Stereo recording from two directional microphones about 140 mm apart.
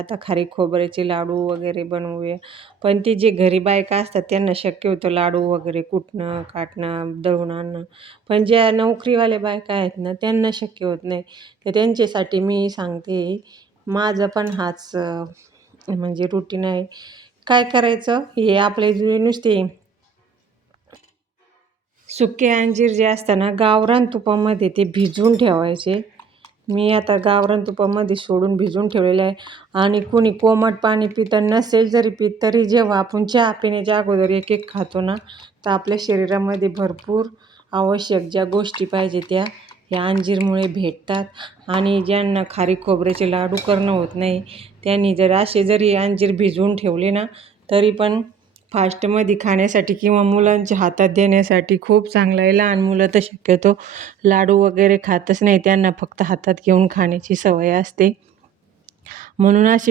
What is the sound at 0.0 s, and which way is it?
Speech, 40° right (ahead or behind).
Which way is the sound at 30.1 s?
25° right (ahead or behind).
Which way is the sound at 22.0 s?
50° right (ahead or behind).